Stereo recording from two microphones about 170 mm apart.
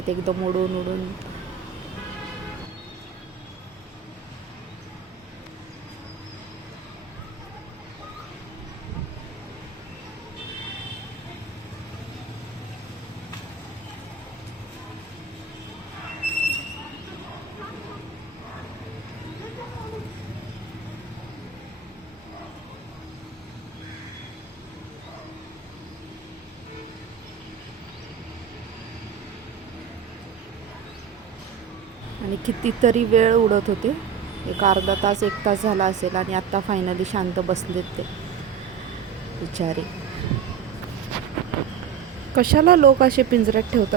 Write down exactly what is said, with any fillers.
एकदम उडून उडून आणि कितीतरी वेळ उडत होते, एक अर्धा तास एक तास झाला असेल आणि आत्ता फायनली शांत बसलेत ते बिचारे. कशाला लोक असे पिंजऱ्यात ठेवतात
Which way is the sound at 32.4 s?
45° right (ahead or behind).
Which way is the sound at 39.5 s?
45° right (ahead or behind).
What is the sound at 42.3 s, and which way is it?
Speech, 60° right (ahead or behind).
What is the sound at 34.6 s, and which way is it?
Speech, 45° right (ahead or behind).